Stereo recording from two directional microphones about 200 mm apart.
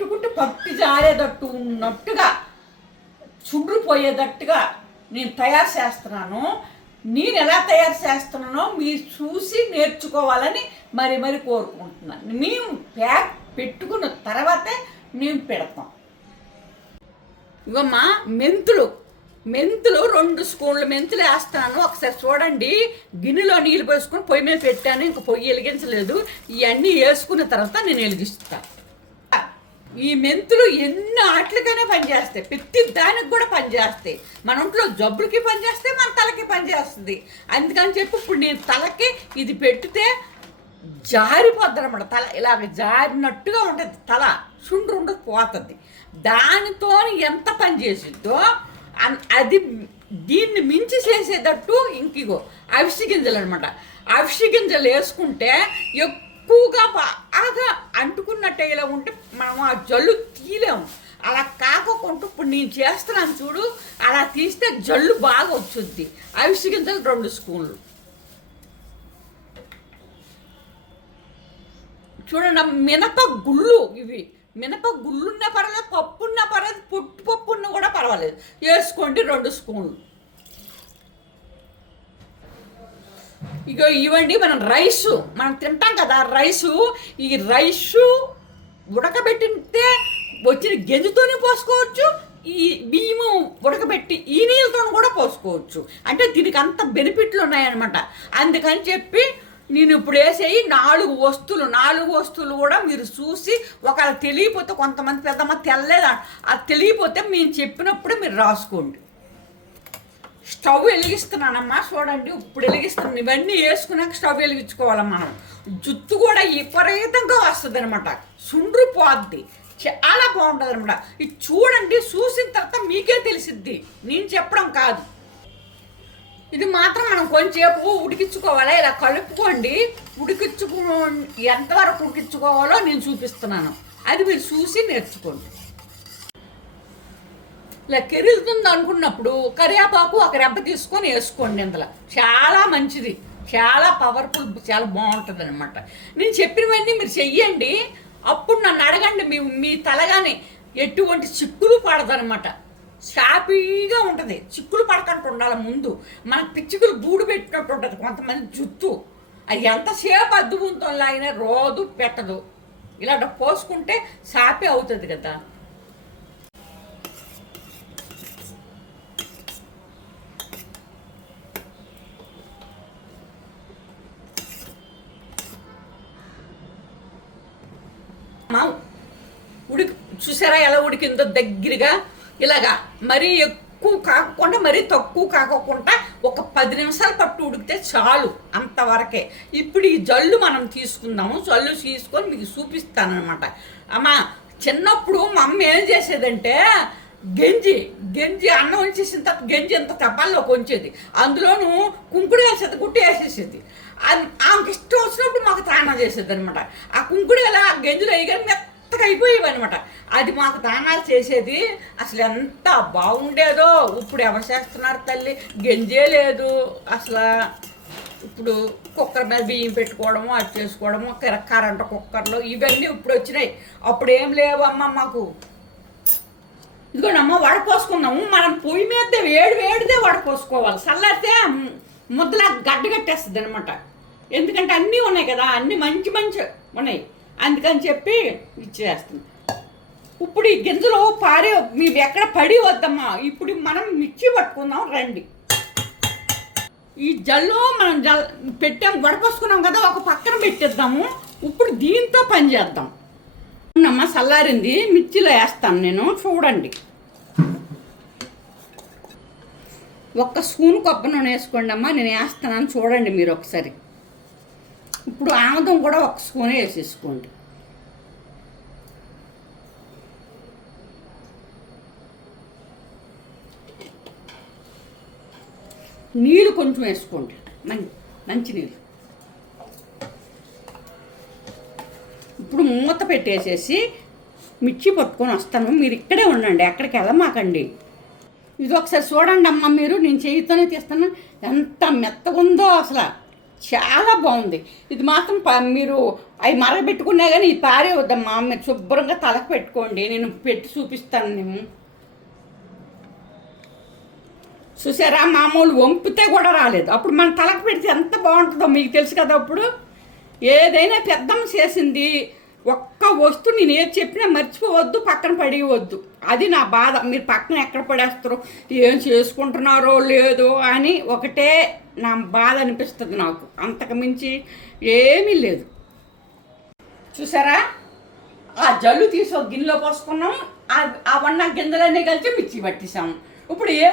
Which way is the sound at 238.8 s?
35° left (ahead or behind).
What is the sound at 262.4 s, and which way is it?
A woman's voice, 45° left (ahead or behind).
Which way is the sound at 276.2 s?
40° left (ahead or behind).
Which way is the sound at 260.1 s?
50° left (ahead or behind).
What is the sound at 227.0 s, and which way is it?
A woman's voice, 40° left (ahead or behind).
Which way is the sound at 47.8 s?
55° left (ahead or behind).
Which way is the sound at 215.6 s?
55° left (ahead or behind).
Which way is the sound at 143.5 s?
55° left (ahead or behind).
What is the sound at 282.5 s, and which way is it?
A woman's voice, 40° left (ahead or behind).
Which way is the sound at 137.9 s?
55° left (ahead or behind).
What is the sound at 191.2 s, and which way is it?
A woman's voice, 55° left (ahead or behind).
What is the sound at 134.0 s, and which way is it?
A woman's voice, 55° left (ahead or behind).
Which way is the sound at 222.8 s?
55° left (ahead or behind).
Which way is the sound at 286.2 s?
40° left (ahead or behind).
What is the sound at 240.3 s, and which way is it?
A woman's voice, 35° left (ahead or behind).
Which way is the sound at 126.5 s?
55° left (ahead or behind).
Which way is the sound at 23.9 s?
55° left (ahead or behind).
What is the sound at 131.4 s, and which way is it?
A woman's voice, 55° left (ahead or behind).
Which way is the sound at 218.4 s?
55° left (ahead or behind).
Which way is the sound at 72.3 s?
55° left (ahead or behind).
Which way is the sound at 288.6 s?
35° left (ahead or behind).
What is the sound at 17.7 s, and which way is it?
A woman's voice, 50° left (ahead or behind).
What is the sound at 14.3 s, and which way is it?
A woman's voice, 5° right (ahead or behind).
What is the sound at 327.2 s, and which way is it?
A woman's voice, 5° right (ahead or behind).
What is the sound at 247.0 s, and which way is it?
A woman's voice, 35° left (ahead or behind).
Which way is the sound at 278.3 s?
45° left (ahead or behind).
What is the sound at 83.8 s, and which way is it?
A woman's voice, 55° left (ahead or behind).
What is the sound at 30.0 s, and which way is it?
A woman's voice, 55° left (ahead or behind).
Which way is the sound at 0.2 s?
5° right (ahead or behind).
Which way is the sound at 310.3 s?
40° left (ahead or behind).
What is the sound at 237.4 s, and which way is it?
A woman's voice, 35° left (ahead or behind).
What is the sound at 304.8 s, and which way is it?
A woman's voice, 40° left (ahead or behind).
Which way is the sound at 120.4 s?
55° left (ahead or behind).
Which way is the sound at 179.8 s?
55° left (ahead or behind).